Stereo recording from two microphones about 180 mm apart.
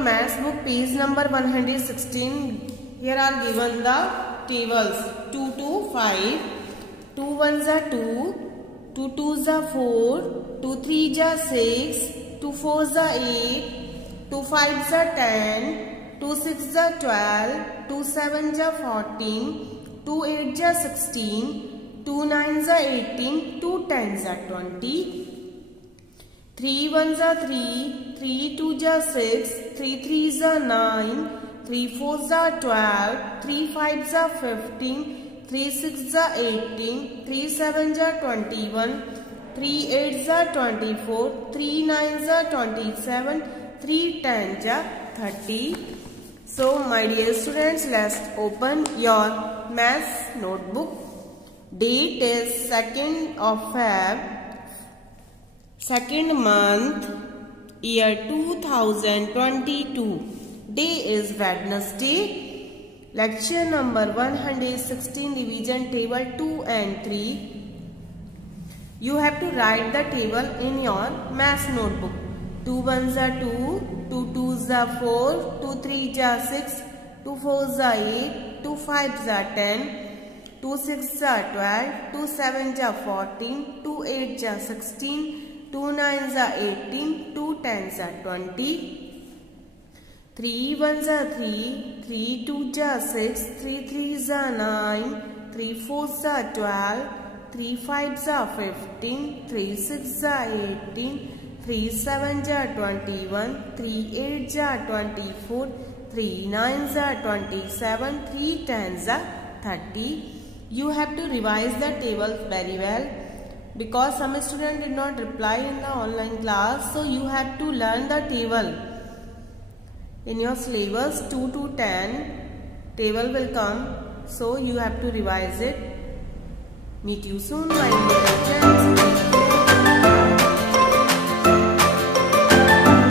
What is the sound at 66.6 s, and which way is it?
A woman's voice, 20° left (ahead or behind).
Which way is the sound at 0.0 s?
20° left (ahead or behind).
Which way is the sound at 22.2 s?
20° left (ahead or behind).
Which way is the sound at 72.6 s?
20° left (ahead or behind).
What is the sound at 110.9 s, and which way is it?
A woman's voice, 25° left (ahead or behind).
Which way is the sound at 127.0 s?
20° left (ahead or behind).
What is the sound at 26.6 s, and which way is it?
A woman's voice, 20° left (ahead or behind).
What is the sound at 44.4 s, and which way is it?
A woman's voice, 15° left (ahead or behind).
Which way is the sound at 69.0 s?
20° left (ahead or behind).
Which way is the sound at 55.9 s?
30° left (ahead or behind).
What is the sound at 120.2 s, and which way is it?
A woman's voice, 20° left (ahead or behind).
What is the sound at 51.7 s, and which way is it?
A woman's voice, 20° left (ahead or behind).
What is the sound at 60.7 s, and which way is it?
A woman's voice, 25° left (ahead or behind).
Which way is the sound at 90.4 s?
20° left (ahead or behind).